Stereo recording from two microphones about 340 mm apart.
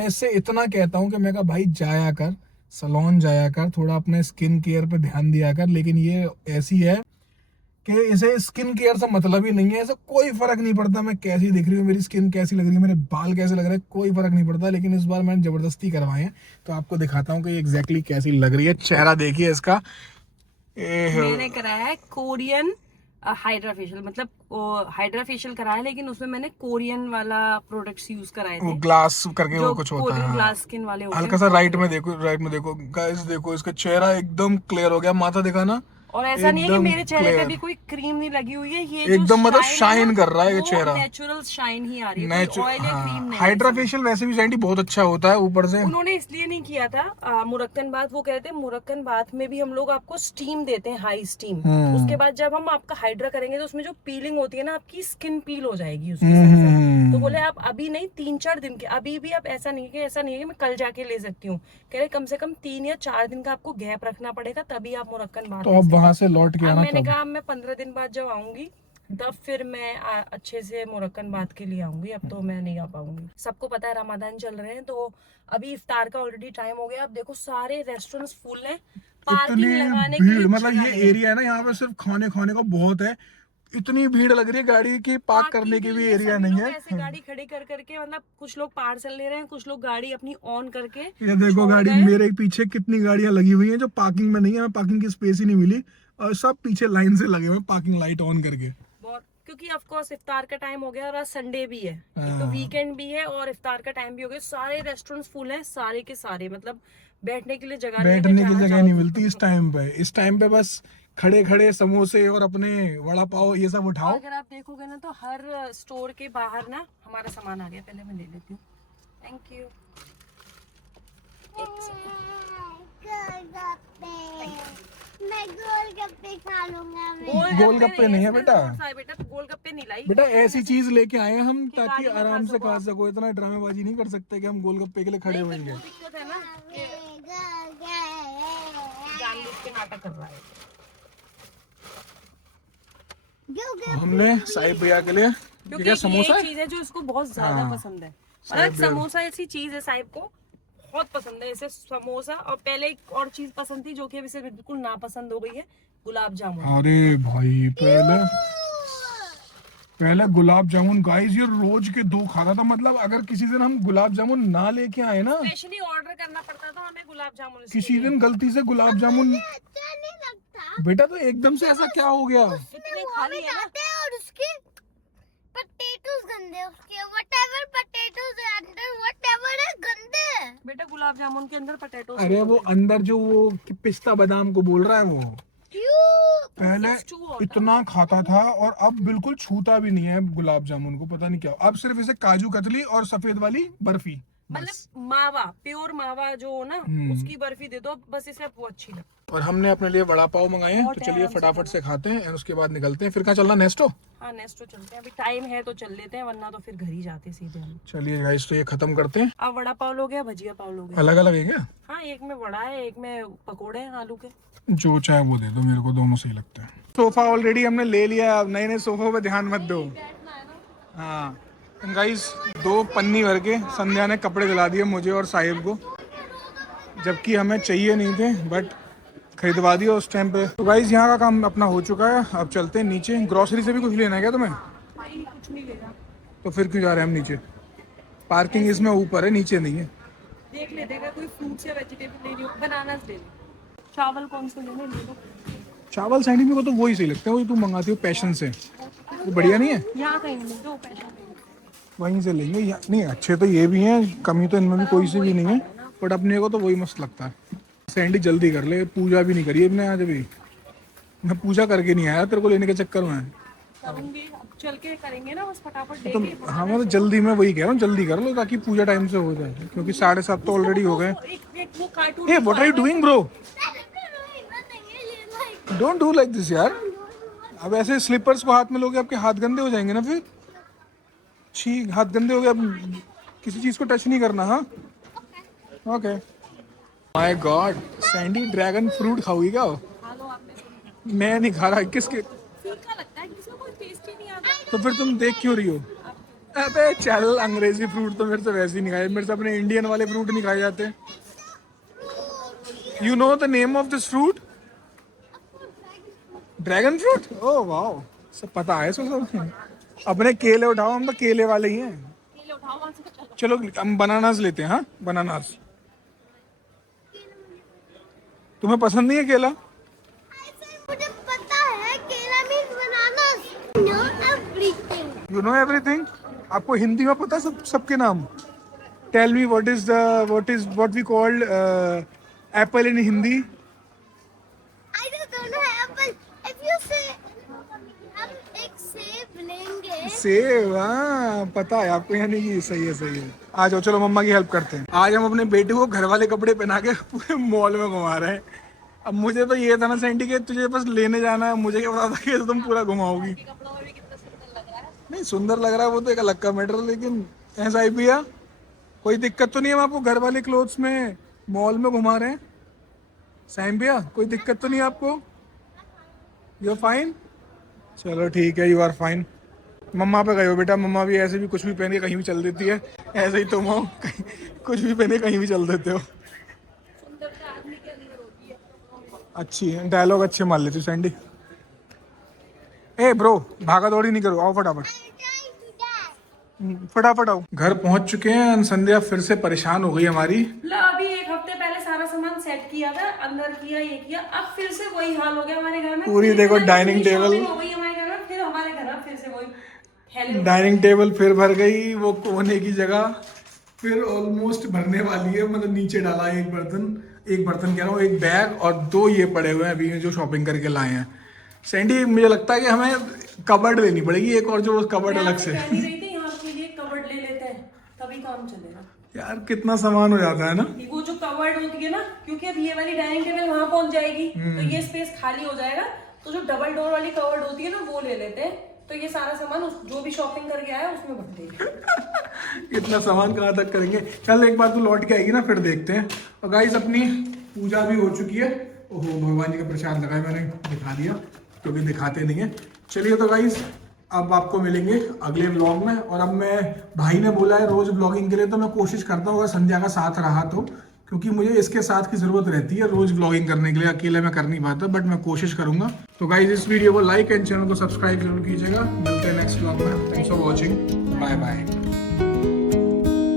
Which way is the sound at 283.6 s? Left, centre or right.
Centre.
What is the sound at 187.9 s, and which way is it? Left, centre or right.
Speech, left.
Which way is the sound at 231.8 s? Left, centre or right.
Centre.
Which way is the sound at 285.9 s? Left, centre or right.
Centre.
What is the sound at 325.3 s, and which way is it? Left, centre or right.
Speech, centre.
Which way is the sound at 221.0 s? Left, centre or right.
Centre.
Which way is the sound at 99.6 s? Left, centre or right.
Centre.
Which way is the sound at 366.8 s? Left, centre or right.
Centre.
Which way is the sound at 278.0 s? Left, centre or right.
Centre.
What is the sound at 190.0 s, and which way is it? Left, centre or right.
Speech, left.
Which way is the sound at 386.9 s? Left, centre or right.
Centre.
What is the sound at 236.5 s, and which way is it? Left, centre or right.
A man's voice, centre.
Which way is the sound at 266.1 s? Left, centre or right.
Centre.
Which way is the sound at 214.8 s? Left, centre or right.
Centre.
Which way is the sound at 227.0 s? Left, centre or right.
Centre.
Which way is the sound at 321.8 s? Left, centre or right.
Right.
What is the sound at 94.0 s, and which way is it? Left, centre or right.
Speech, right.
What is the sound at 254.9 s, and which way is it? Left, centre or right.
A man's voice, centre.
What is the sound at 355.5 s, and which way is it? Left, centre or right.
A man's voice, centre.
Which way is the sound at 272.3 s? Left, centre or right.
Centre.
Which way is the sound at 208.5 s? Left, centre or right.
Centre.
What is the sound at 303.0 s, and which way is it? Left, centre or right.
A man's voice, centre.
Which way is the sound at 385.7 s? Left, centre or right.
Centre.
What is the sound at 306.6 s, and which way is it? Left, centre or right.
A man's voice, centre.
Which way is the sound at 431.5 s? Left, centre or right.
Centre.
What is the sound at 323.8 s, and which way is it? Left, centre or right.
Children playing, right.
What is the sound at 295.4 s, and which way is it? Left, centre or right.
Speech, centre.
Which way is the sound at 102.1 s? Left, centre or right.
Centre.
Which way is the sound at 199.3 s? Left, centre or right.
Centre.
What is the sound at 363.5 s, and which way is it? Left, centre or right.
A man's voice, centre.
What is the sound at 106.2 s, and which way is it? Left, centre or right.
Speech, centre.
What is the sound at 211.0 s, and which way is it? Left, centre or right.
Speech, centre.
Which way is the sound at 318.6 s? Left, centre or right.
Centre.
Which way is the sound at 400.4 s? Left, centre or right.
Centre.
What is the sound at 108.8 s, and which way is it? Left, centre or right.
Speech, centre.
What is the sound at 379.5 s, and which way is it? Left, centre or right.
A man's voice, centre.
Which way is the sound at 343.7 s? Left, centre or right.
Centre.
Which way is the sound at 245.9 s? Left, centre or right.
Centre.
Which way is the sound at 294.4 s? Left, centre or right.
Centre.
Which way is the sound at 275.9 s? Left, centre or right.
Centre.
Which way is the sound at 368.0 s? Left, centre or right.
Centre.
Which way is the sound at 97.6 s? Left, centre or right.
Centre.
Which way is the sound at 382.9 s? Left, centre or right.
Centre.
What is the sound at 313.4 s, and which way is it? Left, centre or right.
A man's voice, centre.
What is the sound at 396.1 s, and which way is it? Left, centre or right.
A man's voice, centre.